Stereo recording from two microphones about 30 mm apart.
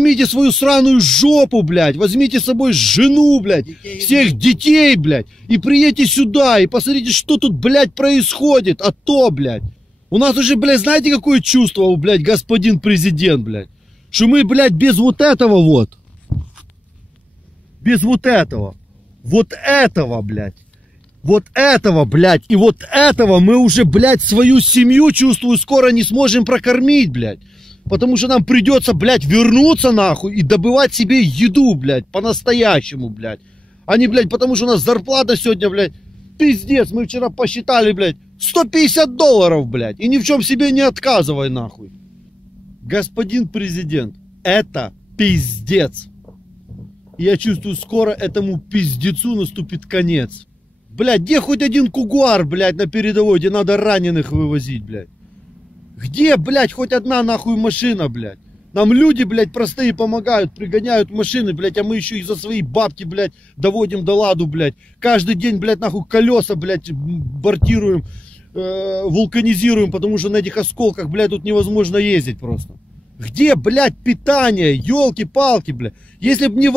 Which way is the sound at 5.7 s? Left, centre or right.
Centre.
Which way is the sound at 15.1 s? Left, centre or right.
Right.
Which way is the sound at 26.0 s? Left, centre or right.
Left.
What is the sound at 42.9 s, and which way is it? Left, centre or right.
Speech, left.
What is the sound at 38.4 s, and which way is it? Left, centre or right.
Speech, centre.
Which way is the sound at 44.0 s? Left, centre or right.
Left.